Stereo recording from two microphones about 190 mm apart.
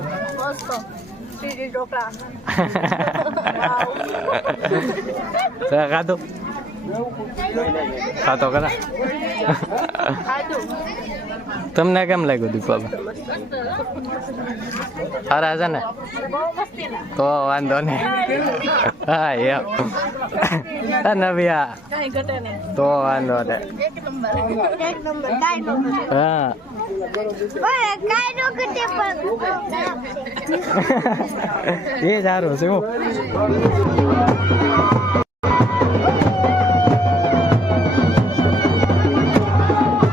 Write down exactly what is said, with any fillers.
मस्त चीजी ढोकळा खातो ખાતો ખરા તમને કેમ લાગ્યું દીપાબા સારા છે ને તો વાંધો નહીં હા એમ નવ્યા તો વાંધો નહીં હા એ સારું છે હું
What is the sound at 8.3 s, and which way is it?
A man's voice, 10° right (ahead or behind).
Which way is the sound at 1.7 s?
10° left (ahead or behind).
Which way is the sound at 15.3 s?
5° left (ahead or behind).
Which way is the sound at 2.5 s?
5° right (ahead or behind).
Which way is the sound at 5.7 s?
5° right (ahead or behind).